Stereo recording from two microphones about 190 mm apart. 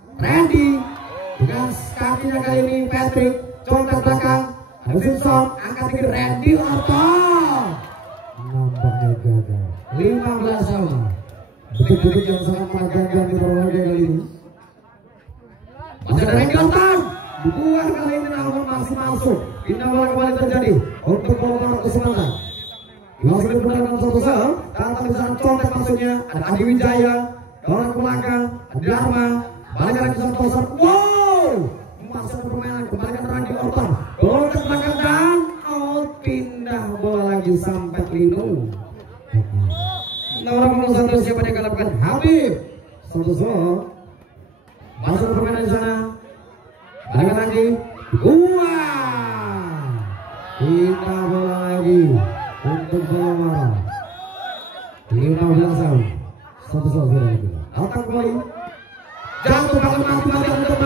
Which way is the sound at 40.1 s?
10° left (ahead or behind).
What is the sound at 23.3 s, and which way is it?
Speech, 55° left (ahead or behind).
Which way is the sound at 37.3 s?
60° left (ahead or behind).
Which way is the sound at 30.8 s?
60° left (ahead or behind).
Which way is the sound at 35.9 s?
55° left (ahead or behind).